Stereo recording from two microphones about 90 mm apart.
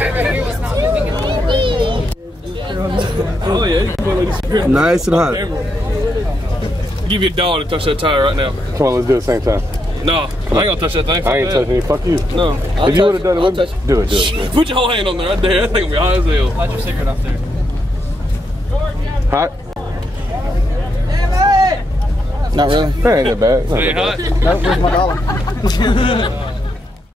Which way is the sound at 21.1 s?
50° right (ahead or behind).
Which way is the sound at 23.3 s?
40° right (ahead or behind).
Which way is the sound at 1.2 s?
65° right (ahead or behind).